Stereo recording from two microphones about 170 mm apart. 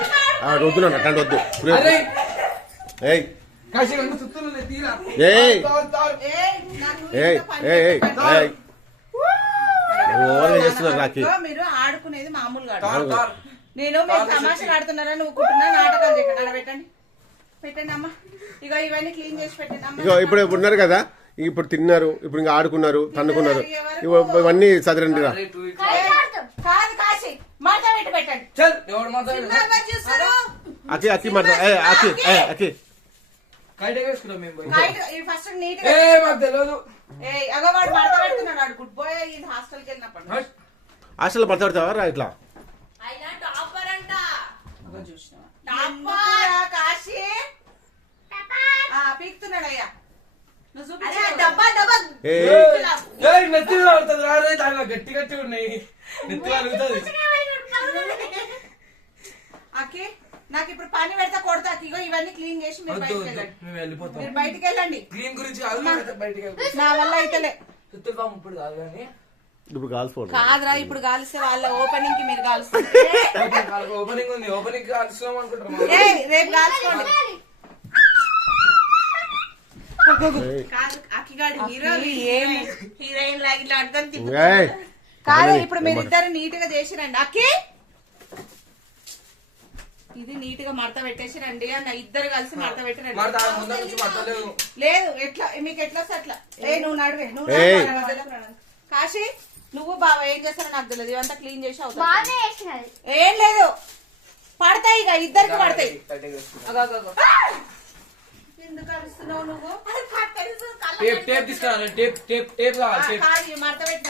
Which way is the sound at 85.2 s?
Centre (ahead or behind).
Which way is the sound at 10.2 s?
Centre (ahead or behind).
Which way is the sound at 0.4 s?
10° right (ahead or behind).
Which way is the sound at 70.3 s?
30° right (ahead or behind).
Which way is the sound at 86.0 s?
55° right (ahead or behind).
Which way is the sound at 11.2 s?
70° right (ahead or behind).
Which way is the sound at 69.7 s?
10° left (ahead or behind).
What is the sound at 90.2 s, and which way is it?
A woman's voice, 35° right (ahead or behind).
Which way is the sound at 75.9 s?
40° right (ahead or behind).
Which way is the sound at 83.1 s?
75° right (ahead or behind).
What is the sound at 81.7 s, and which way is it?
A woman's voice, 65° right (ahead or behind).